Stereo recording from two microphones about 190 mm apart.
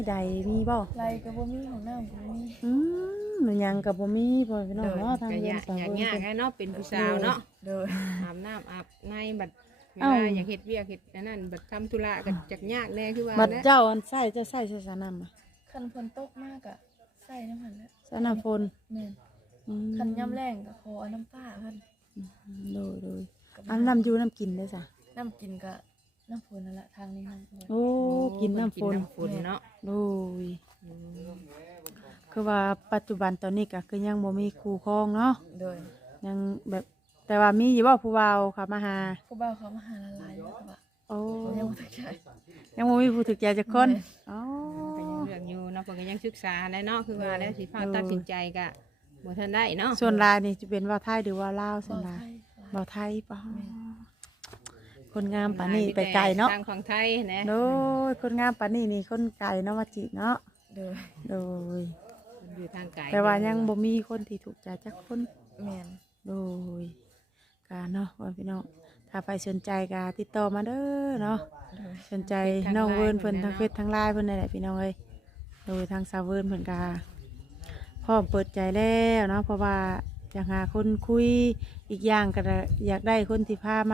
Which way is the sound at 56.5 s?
50° right (ahead or behind).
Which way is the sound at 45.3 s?
60° right (ahead or behind).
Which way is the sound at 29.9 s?
5° left (ahead or behind).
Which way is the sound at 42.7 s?
Centre (ahead or behind).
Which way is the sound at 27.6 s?
30° left (ahead or behind).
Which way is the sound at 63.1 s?
10° left (ahead or behind).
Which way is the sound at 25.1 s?
10° right (ahead or behind).